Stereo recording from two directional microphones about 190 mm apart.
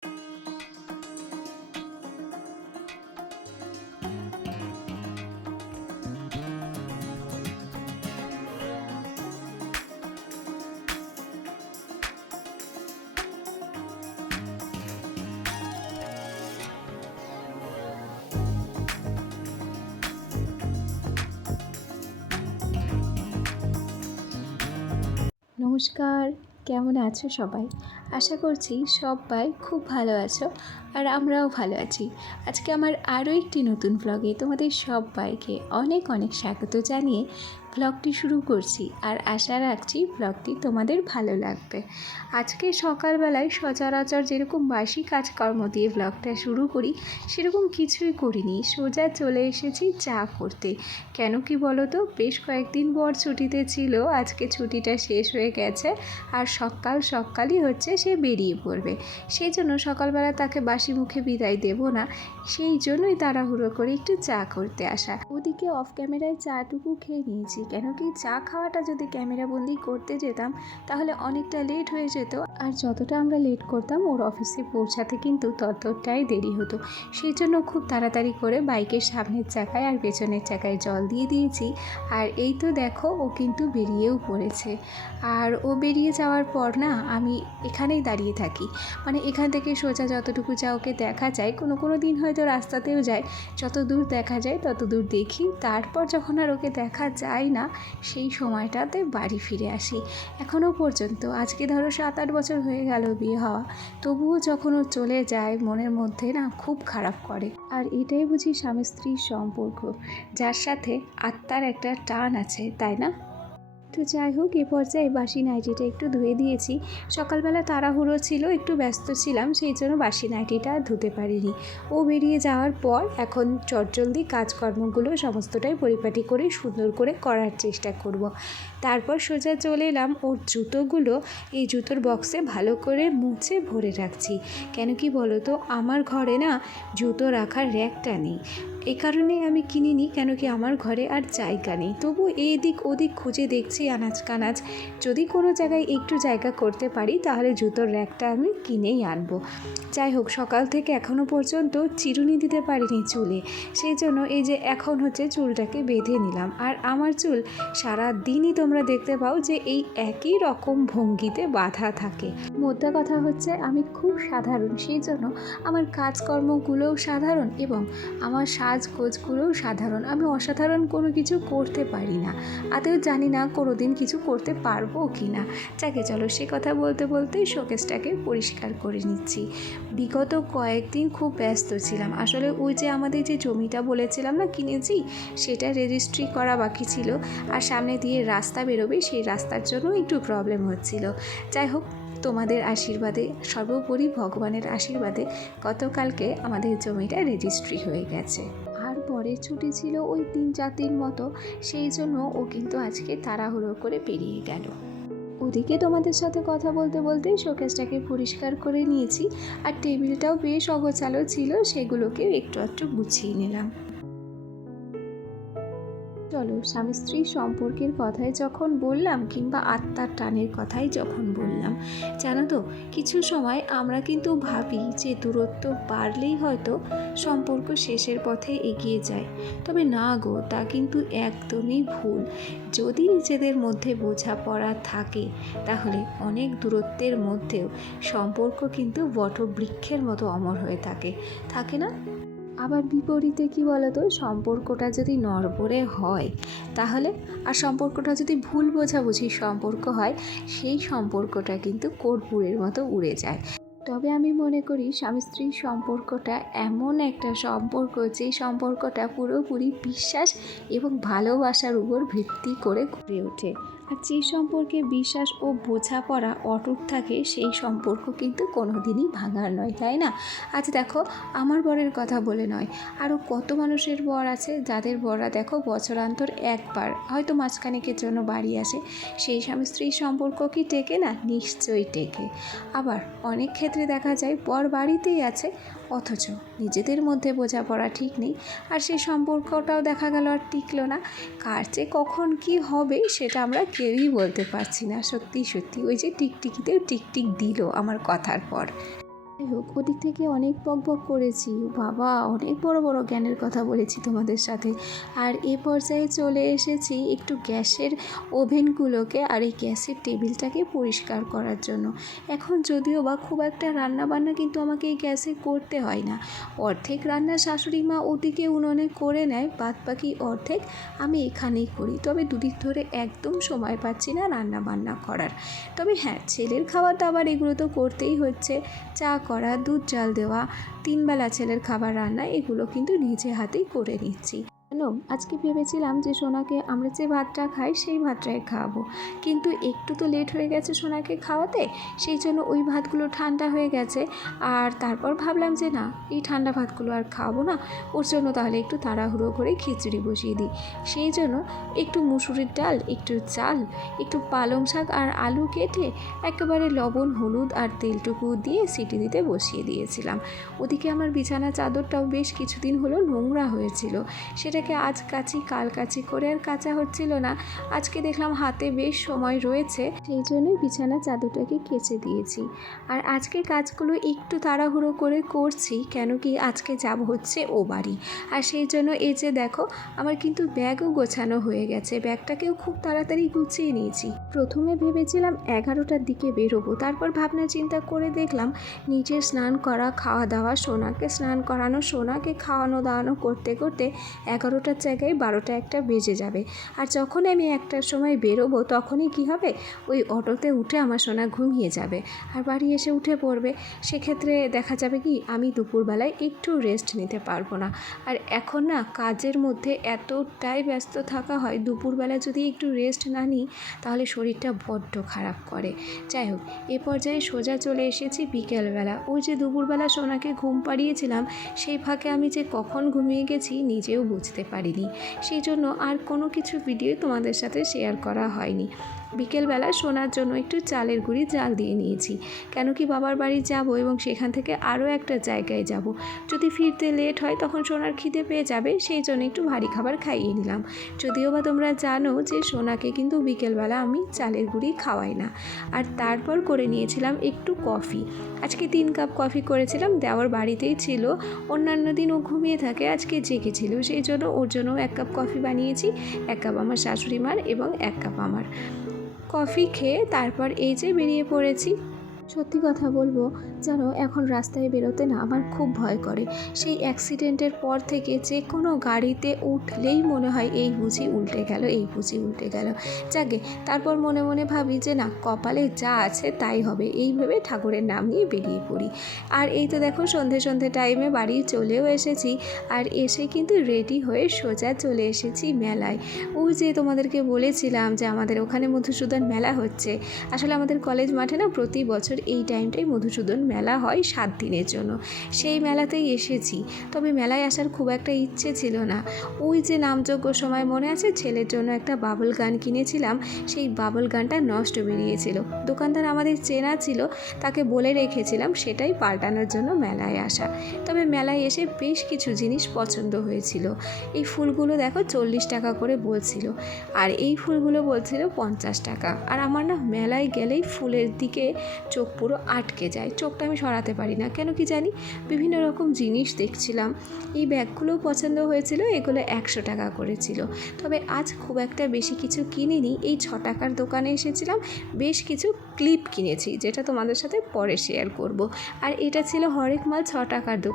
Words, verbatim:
নমস্কার, কেমন আছো সবাই? আশা করছি সবাই খুব ভালো আছো আর আমরাও ভালো আছি। আজকে আমার আরও একটি নতুন ব্লগে তোমাদের সবাইকে অনেক অনেক স্বাগত জানিয়ে ব্লগটি শুরু করছি আর আশা রাখছি ব্লগটি তোমাদের ভালো লাগবে। আজকে সকালবেলায় সচরাচর যেরকম বাসি কাজকর্ম দিয়ে ব্লগটা শুরু করি সেরকম কিছুই করিনি, সোজা চলে এসেছি চা করতে। কেন কি বলো তো, বেশ কয়েকদিন পর ছুটিতে ছিল, আজকে ছুটিটা শেষ হয়ে গেছে আর সকাল সকালই হচ্ছে সে বেরিয়ে পড়বে। সেই জন্য সকালবেলা তাকে বাসি মুখে বিদায় দেব না, সেই জন্যই তাড়াহুড়ো করে একটু চা করতে আসা। ওদিকে অফ ক্যামেরায় চাটুকু খেয়ে নিয়েছি, কেন কি চা খাওয়াটা যদি ক্যামেরাবন্দি করতে যেতাম তাহলে অনেকটা লেট হয়ে যেত, আর যতটা আমরা লেট করতাম ওর অফিসে পৌঁছাতে কিন্তু ততটাই দেরি হতো। সেই জন্য খুব তাড়াতাড়ি করে বাইকের সামনের চাকায় আর পেছনের চাকায় জল দিয়ে দিয়েছি। আর এই তো দেখো ও কিন্তু বেরিয়েও পড়েছে। আর ও বেরিয়ে যাওয়ার পর না আমি এখানেই দাঁড়িয়ে থাকি, মানে এখান থেকে সোজা যতটুকু যা ওকে দেখা যায়, কোনো কোনো দিন হয়তো রাস্তাতেও যায়, যত দূর দেখা যায় তত দূর দেখি। তারপর যখন আর ওকে দেখা যায় না সেই সময়টাতে বাড়ি ফিরে আসি। এখনও পর্যন্ত আজকে ধরো সাত আট বছর হয়ে গেল বিয়ে হওয়া, তবুও যখন ও চলে যায় মনের মধ্যে না খুব খারাপ করে। আর এটাই বুঝি স্বামী স্ত্রীর সম্পর্ক, যার সাথে আত্মার একটা টান আছে, তাই না? তো যাই হোক, এ পর্যায়ে বাসি নাইটিটা একটু ধুয়ে দিয়েছি। সকালবেলা তাড়াহুড়ো ছিল, একটু ব্যস্ত ছিলাম, সেই জন্য বাসি নাইটিটা ধুতে পারিনি। ও বেরিয়ে যাওয়ার পর এখন চটজলদি কাজকর্মগুলো সমস্তটাই পরিপাটি করে সুন্দর করে করার চেষ্টা করব। তারপর সোজা চলে এলাম ওর জুতোগুলো এই জুতোর বক্সে ভালো করে মুছে ভরে রাখছি। কেন কি বলো তো, আমার ঘরে না জুতো রাখার র্যাকটা নেই, এই কারণে আমি কিনিনি, কেন কি আমার ঘরে আর জায়গা নেই। তবু এই দিক ওদিক খুঁজে দেখছি আনাজ কানাজ, যদি কোনো জায়গায় একটু জায়গা করতে পারি তাহলে জুতোর র্যাকটা আমি কিনেই আনবো। যাই হোক, সকাল থেকে এখনও পর্যন্ত চিরুনি দিতে পারিনি চুলে, সেই জন্য এই যে এখন হচ্ছে চুলটাকে বেঁধে নিলাম। আর আমার চুল সারা দিনই তোমরা দেখতে পাও যে এই একই রকম ভঙ্গিতে বাঁধা থাকে। মোদ্দা কথা হচ্ছে আমি খুব সাধারণ, সেই জন্য আমার কাজকর্মগুলোও সাধারণ এবং আমার সাজগোজগুলোও সাধারণ। আমি অসাধারণ কোনো কিছু করতে পারি না, আতেও জানি না কোনো দিন কিছু করতে পারবো কি না। যাকে চলো সে কথা বলতে বলতে শোকেসটাকে পরিষ্কার করে নিচ্ছি। বিগত কয়েকদিন খুব ব্যস্ত ছিলাম, আসলে ওই যে আমাদের যে জমিটা বলেছিলাম না কিনেছি, সেটা রেজিস্ট্রি করা বাকি ছিল, আর সামনে দিয়ে রাস্তা বেরোবে, সেই রাস্তার জন্য একটু প্রবলেম হচ্ছিল। যাই হোক, তোমাদের আশীর্বাদে, সর্বোপরি ভগবানের আশীর্বাদে গতকালকে আমাদের জমিটা রেজিস্ট্রি হয়ে গেছে। আর পরের ছুটি ছিল ওই তিন চার দিন মতো, সেই জন্য ও কিন্তু আজকে তাড়াহুড়ো করে বেরিয়ে গেল। ওদিকে তোমাদের সাথে কথা বলতে বলতে শোকেসটাকে পরিষ্কার করে নিয়েছি, আর টেবিলটাও বেশ অগোছালো ছিল, সেগুলোকেও একটু একটু গুছিয়ে নিলাম। চলো, স্বামী স্ত্রীর সম্পর্কের কথাই যখন বললাম কিংবা আত্মার টানের কথাই যখন বললাম, জানো তো কিছু সময় আমরা কিন্তু ভাবি যে দূরত্ব বাড়লেই হয়তো সম্পর্ক শেষের পথে এগিয়ে যায়, তবে না গো, তা কিন্তু একদমই ভুল। যদি নিজেদের মধ্যে বোঝাপড়া থাকে তাহলে অনেক দূরত্বের মধ্যেও সম্পর্ক কিন্তু বটবৃক্ষের মতো অমর হয়ে থাকে, থাকে না? আবার বিপরীতে কি বলতো, সম্পর্কটা যদি নড়বড়ে হয় তাহলে, আর সম্পর্কটা যদি ভুল বোঝাবুঝির সম্পর্ক হয়, সেই সম্পর্কটা কিন্তু কর্পূরের মতো উড়ে যায়। তবে আমি মনে করি স্বামী স্ত্রীর সম্পর্কটা এমন একটা সম্পর্ক, যে সম্পর্কটা পুরোপুরি বিশ্বাস এবং ভালোবাসার উপর ভিত্তি করে গড়ে ওঠে। আর যে সম্পর্কে বিশ্বাস ও বোঝাপড়া অটুট থাকে সেই সম্পর্ক কিন্তু কোনো দিনই ভাঙার নয়, তাই না? আজ দেখো, আমার বরের কথা বলে নয়, আরও কত মানুষের বর আছে যাদের বররা দেখো বছরান্তর একবার হয়তো মাঝখানেকের জন্য বাড়ি আসে, সেই স্বামী স্ত্রীর সম্পর্ক কি টেকে না? নিশ্চয়ই টেকে। আবার অনেক ক্ষেত্রে দেখা যায় বর বাড়িতেই আছে অথচ নিজেদের মধ্যে বোঝাপড়া ঠিক নেই, আর সেই সম্পর্কটাও দেখা গেল আর টিকলো না। কার চেয়ে কখন কি হবে সেটা আমরা কেউই বলতে পারছি না। সত্যি সত্যি ওই যে টিকটিকিতেও টিকটিক দিল আমার কথার পর। যাই হোক, ওদিক থেকে অনেক বক বক করেছি, বাবা অনেক বড় বড় জ্ঞানের কথা বলেছি তোমাদের সাথে। আর এ পর্যায়ে চলে এসেছি একটু গ্যাসের ওভেনগুলোকে আর এই গ্যাসের টেবিলটাকে পরিষ্কার করার জন্য। এখন যদিও বা খুব একটা রান্না বান্না কিন্তু আমাকে এই গ্যাসে করতে হয় না, অর্ধেক রান্না শাশুড়ি মা ওদিকে উনুনে করে নেয়, বাদ বাকি অর্ধেক আমি এখানেই করি। তবে দুদিক ধরে একদম সময় পাচ্ছি না রান্না বান্না করার। তবে হ্যাঁ, ছেলের খাওয়া দাবার এগুলো তো করতেই হচ্ছে, চা করা, দুধ জাল দেওয়া, তিনবেলা ছেলের খাবার রান্না, এগুলো কিন্তু নিজে হাতেই করে নিচ্ছি। হ্যালো, আজকে ভেবেছিলাম যে সোনাকে আমরা যে ভাতটা খাই সেই ভাতটাই খাওয়াবো, কিন্তু একটু তো লেট হয়ে গেছে সোনাকে খাওয়াতে, সেই জন্য ওই ভাতগুলো ঠান্ডা হয়ে গেছে। আর তারপর ভাবলাম যে না, এই ঠান্ডা ভাতগুলো আর খাওয়াবো না, ওর জন্য তাহলে একটু তাড়াহুড়ো করে খিচুড়ি বসিয়ে দিই। সেই জন্য একটু মুসুরির ডাল, একটু চাল, একটু পালং শাক আর আলু কেটে একেবারে লবণ, হলুদ আর তেলটুকু দিয়ে সিটি দিতে বসিয়ে দিয়েছিলাম। ওদিকে আমার বিছানা চাদরটাও বেশ কিছুদিন হলো নোংরা হয়েছিল, সেটা আজ কাচি কাল কাচি করে আর কাচা হচ্ছিল না। আজকে দেখলাম হাতে বেশ সময় রয়েছে, সেই জন্যই বিছানা চাদরটাকে কেচে দিয়েছি। আর আজকে কাজগুলো একটু তাড়াহুড়ো করে করছি, কেন কি আজকে যাব হচ্ছে ও বাড়ি। আর সেই জন্য এই যে দেখো, আমার কিন্তু ব্যাগও গোছানো হয়ে গেছে, ব্যাগটাকেও খুব তাড়াতাড়ি গুছিয়ে নিয়েছি। প্রথমে ভেবেছিলাম এগারোটার দিকে বেরোবো, তারপর ভাবনা চিন্তা করে দেখলাম নিজের স্নান করা, খাওয়া দাওয়া, সোনাকে স্নান করানো, সোনাকে খাওয়ানো দাওয়ানো করতে করতে এগারোটার জায়গায় বারোটা একটা বেজে যাবে। আর যখন আমি একটার সময় বেরোবো তখনই কি হবে, ওই অটোতে উঠে আমার সোনা ঘুমিয়ে যাবে আর বাড়ি এসে উঠে পড়বে। সেক্ষেত্রে দেখা যাবে কি আমি দুপুরবেলায় একটু রেস্ট নিতে পারবো না। আর এখন না কাজের মধ্যে এতটাই ব্যস্ত থাকা হয়, দুপুরবেলা যদি একটু রেস্ট না নিই তাহলে শরীরটা বড্ড খারাপ করে। যাই হোক, এ পর্যায়ে সোজা চলে এসেছি বিকেলবেলা। ওই যে দুপুরবেলা সোনাকে ঘুম পাড়িয়েছিলাম, সেই ফাঁকে আমি যে কখন ঘুমিয়ে গেছি নিজেও বুঝতে পারিনি, সেই জন্য আর কোনো কিছু ভিডিও তোমাদের সাথে শেয়ার করা হয়নি। বিকেলবেলা সোনার জন্য একটু চালের গুঁড়ি জাল দিয়ে নিয়েছি, কেন কি বাবার বাড়ি যাব এবং সেখান থেকে আরও একটা জায়গায় যাব। যদি ফিরতে লেট হয় তখন সোনার খিদে পেয়ে যাবে, সেই জন্য একটু ভারী খাবার খাইয়ে নিলাম। যদিও বা তোমরা জানো যে সোনাকে কিন্তু বিকেলবেলা আমি চালের গুঁড়ি খাওয়াই না। আর তারপর করে নিয়েছিলাম একটু কফি, আজকে তিন কাপ কফি করেছিলাম। দেওয়ার বাড়িতেই ছিল, অন্যান্য দিন ও ঘুমিয়ে থাকে, আজকে জেগেছিল, সেই জন্য ওর জন্য এক কাপ কফি বানিয়েছি, এক কাপ আমার শাশুড়ি মার এবং এক কাপ আমার। কফি খেয়ে তারপর এই যে বেরিয়ে পড়েছি। সত্যি কথা বলবো জানো, এখন রাস্তায় বেরোতে না আমার খুব ভয় করে। সেই অ্যাক্সিডেন্টের পর থেকে যে কোনো গাড়িতে উঠলেই মনে হয় এই বুঝি উল্টে গেল, এই বুঝি উল্টে গেল। যাকে তারপর মনে মনে ভাবি যে না, কপালে যা আছে তাই হবে, এই ভেবে ঠাকুরের নাম নিয়ে বেরিয়ে পড়ি। আর এই তো দেখো সন্ধে সন্ধে টাইমে বাড়ি চলেও এসেছি। আর এসে কিন্তু রেডি হয়ে সোজা চলে এসেছি মেলায়। ওই যে তোমাদেরকে বলেছিলাম যে আমাদের ওখানে মধুসূদন মেলা হচ্ছে। আসলে আমাদের কলেজ মাঠে না প্রতি বছর এই টাইমটাই মধুসূদন মেলা হয় সাত দিনের জন্য, সেই মেলাতেই এসেছি। তবে মেলায় আসার খুব একটা ইচ্ছে ছিল না। ওই যে নামযোগ্য সময় মনে আছে, ছেলের জন্য একটা বাবল গান কিনেছিলাম, সেই বাবল গানটা নষ্ট বেরিয়েছিল। দোকানদার আমাদের চেনা ছিল, তাকে বলে রেখেছিলাম সেটাই পাল্টানোর জন্য মেলায় আসা। তবে মেলায় এসে বেশ কিছু জিনিস পছন্দ হয়েছিল। এই ফুলগুলো দেখো চল্লিশ টাকা করে বলছিল, আর এই ফুলগুলো বলছিল পঞ্চাশ টাকা। আর আমার না মেলায় গেলেই ফুলের দিকে চোখ পুরো আটকে যায়, চোখটা আমি সরাতে পারি না, কেন কি জানি। বিভিন্ন রকম জিনিস দেখছিলাম, এই ব্যাগগুলোও পছন্দ হয়েছিল, এগুলো একশো টাকা করেছিল। তবে আজ খুব একটা বেশি কিছু কিনিনি, এই ছ টাকার দোকানে এসেছিলাম, বেশ কিছু ক্লিপ কিনেছি যেটা তোমাদের সাথে পরে শেয়ার করব। আর এটা ছিল হরেক মাল ছ টাকার দোকান।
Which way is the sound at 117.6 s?
15° left (ahead or behind).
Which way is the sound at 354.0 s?
20° left (ahead or behind).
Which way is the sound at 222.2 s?
35° left (ahead or behind).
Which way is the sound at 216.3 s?
25° left (ahead or behind).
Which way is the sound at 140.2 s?
15° left (ahead or behind).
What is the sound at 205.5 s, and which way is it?
A woman's voice, 30° left (ahead or behind).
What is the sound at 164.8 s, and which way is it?
A woman's voice, 20° left (ahead or behind).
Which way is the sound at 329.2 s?
20° left (ahead or behind).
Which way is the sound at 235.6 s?
35° left (ahead or behind).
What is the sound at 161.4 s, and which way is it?
A woman's voice, 15° left (ahead or behind).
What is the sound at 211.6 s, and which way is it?
Speech, 20° left (ahead or behind).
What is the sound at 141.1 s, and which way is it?
A woman's voice, 15° left (ahead or behind).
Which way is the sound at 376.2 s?
20° left (ahead or behind).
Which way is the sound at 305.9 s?
25° left (ahead or behind).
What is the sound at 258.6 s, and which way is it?
A woman's voice, 20° left (ahead or behind).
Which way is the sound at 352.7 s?
20° left (ahead or behind).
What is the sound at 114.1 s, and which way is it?
A woman's voice, 20° left (ahead or behind).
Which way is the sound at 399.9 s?
20° left (ahead or behind).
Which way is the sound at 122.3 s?
15° left (ahead or behind).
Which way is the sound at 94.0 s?
20° left (ahead or behind).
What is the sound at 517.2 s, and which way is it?
A woman's voice, 15° left (ahead or behind).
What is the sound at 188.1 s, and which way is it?
A woman's voice, 20° left (ahead or behind).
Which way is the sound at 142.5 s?
15° left (ahead or behind).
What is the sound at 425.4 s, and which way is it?
A woman's voice, 15° left (ahead or behind).